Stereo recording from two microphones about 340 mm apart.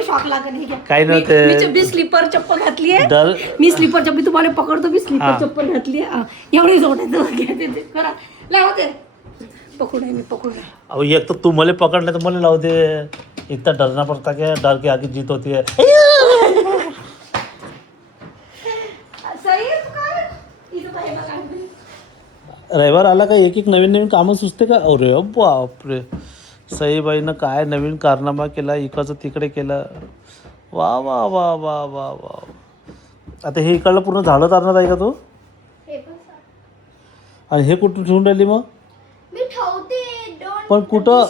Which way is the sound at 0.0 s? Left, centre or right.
Right.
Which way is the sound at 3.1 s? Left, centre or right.
Centre.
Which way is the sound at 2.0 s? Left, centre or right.
Right.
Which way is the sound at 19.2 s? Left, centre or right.
Right.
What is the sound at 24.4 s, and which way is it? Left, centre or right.
Speech, left.